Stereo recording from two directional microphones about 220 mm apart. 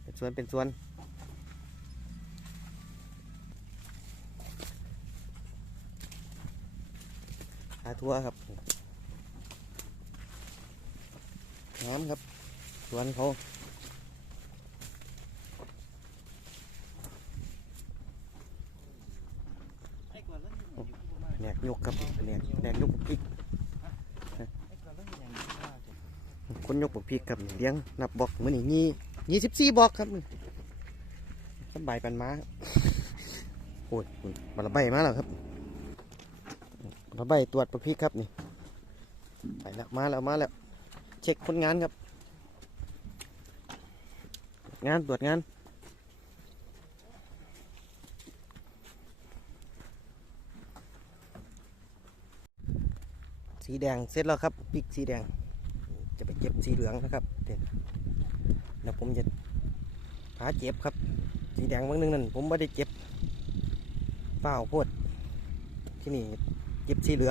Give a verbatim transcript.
เป็นส่วนเป็นส่วนหาทั่วครับน้ำครับส่วนเขาแหนกยกครับแหนกแหนกยกพริกคนยกพริกกับเลี้ยงนับบอกมือนี่ยี่ยี่สิบสี่บอกครับสบายปันม้าโอ้ยมาละใบมาแล้วครับมาใบตรวจพริกครับนี่ไปแล้วมาแล้วมาแล้วเช็คคนงานครับงานตรวจงานสีแดงเสร็จแล้วครับพริกสีแดงจะไปเก็บสีเหลืองนะครับเดี๋ยวผมจะหาเก็บครับสีแดงบางนึงนั่นผมไม่ได้เก็บเปล่าโพดที่นี่เก็บสีเหลือง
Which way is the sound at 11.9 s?
20° left (ahead or behind).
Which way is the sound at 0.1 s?
5° left (ahead or behind).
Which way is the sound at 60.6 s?
10° left (ahead or behind).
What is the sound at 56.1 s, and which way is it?
Speech, 10° left (ahead or behind).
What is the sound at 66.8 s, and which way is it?
Speech, 10° left (ahead or behind).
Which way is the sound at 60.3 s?
25° left (ahead or behind).